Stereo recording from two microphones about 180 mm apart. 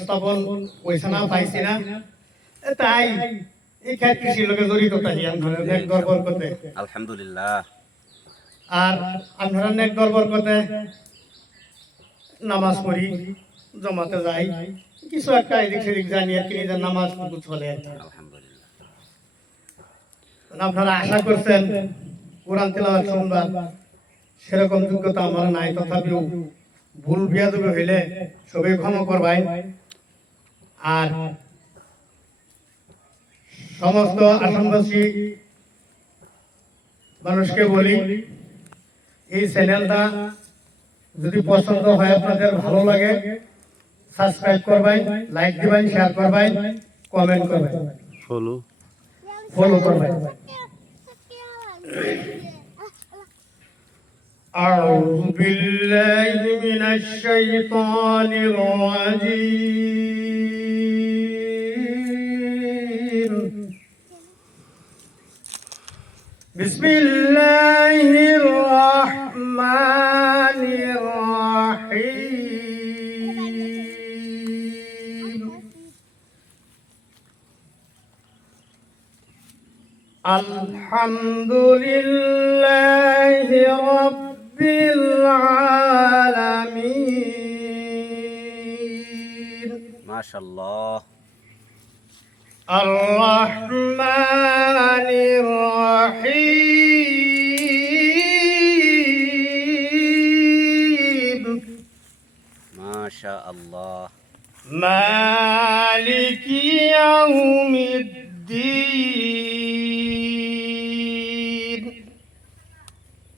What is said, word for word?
স্থাপন পয়সা না পাইছি না, তাই এই ক্ষেত কৃষির লোকে জড়িত থাকি আমরা নেক দরবার করতে। আলহামদুলিল্লাহ। আর আমরা নেক দরবার করতে নামাজ পড়ি, জমাতে যাই, কিছু একটা এদিক সেদিক জানি আর কি, নিজের নামাজ চলে। আলহামদুলিল্লাহ। আপনারা আশা করছেন কোরআন তেলাওয়াত শুনবেন, সেরকম যোগ্যতা আমার নাই, তথাপিও ভুল বিয়াদবি হইলে সবাই ক্ষমা করবেন। আর সমস্ত আসামবাসী মানুষকে বলি, এই চ্যানেলটা যদি পছন্দ হয়, আপনাদের ভালো লাগে, সাবস্ক্রাইব করবেন, লাইক দিবেন, শেয়ার করবেন, কমেন্ট করবেন, ফলো ফলো করবেন। أعوذ بالله من الشيطان الرجيم. بسم الله الرحمن الرحيم. الحمد لله رب العالمين. ما شاء الله. الرحمن الرحيم. ما شاء الله. مالك يوم الدين.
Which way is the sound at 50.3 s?
40° right (ahead or behind).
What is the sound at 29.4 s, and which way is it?
Speech, 15° left (ahead or behind).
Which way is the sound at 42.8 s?
10° right (ahead or behind).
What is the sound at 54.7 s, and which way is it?
A man's voice, 10° left (ahead or behind).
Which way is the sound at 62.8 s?
10° right (ahead or behind).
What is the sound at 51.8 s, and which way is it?
Speech, 10° right (ahead or behind).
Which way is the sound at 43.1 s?
10° left (ahead or behind).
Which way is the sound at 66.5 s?
10° right (ahead or behind).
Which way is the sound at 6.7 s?
25° left (ahead or behind).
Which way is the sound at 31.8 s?
60° right (ahead or behind).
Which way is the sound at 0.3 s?
20° left (ahead or behind).